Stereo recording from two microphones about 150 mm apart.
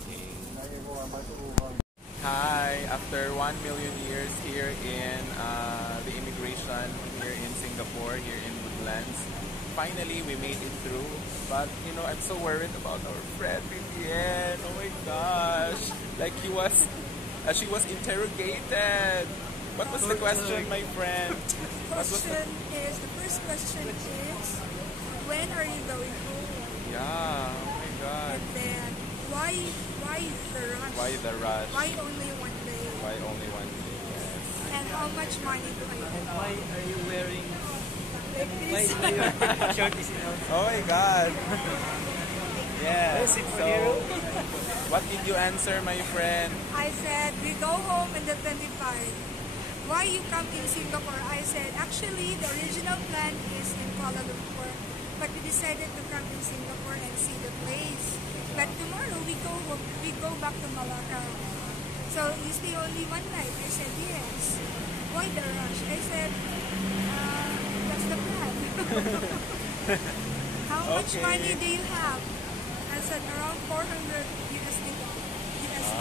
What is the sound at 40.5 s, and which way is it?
Speech, 20° left (ahead or behind).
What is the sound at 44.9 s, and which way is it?
Speech, 15° left (ahead or behind).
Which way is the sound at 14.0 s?
15° left (ahead or behind).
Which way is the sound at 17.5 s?
15° left (ahead or behind).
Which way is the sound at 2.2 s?
15° left (ahead or behind).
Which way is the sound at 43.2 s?
10° right (ahead or behind).